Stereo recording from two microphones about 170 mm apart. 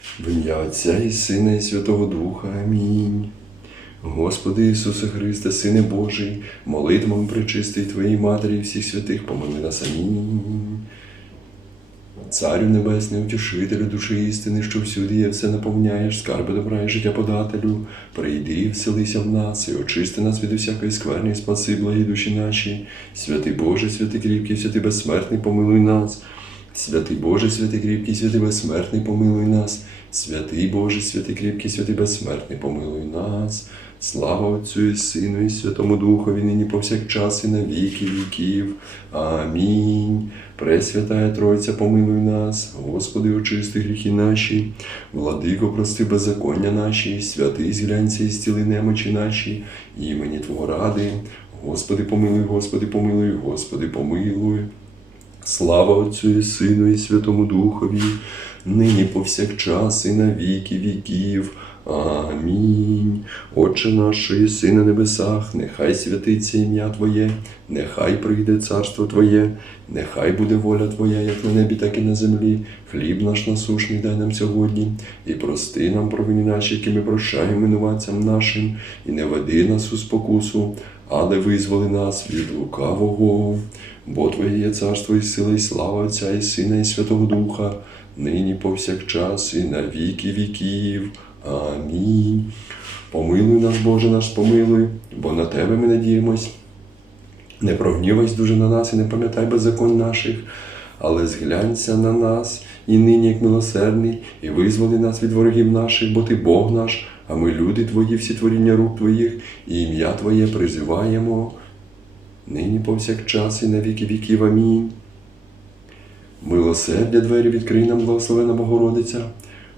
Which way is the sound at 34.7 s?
5° left (ahead or behind).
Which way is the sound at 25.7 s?
5° right (ahead or behind).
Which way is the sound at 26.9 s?
15° left (ahead or behind).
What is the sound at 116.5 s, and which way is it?
Speech, 10° left (ahead or behind).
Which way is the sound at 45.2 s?
15° left (ahead or behind).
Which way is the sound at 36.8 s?
15° left (ahead or behind).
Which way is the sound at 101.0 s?
10° left (ahead or behind).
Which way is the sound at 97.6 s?
15° left (ahead or behind).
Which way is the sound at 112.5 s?
10° left (ahead or behind).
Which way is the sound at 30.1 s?
15° left (ahead or behind).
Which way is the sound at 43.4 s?
10° left (ahead or behind).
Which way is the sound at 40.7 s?
10° left (ahead or behind).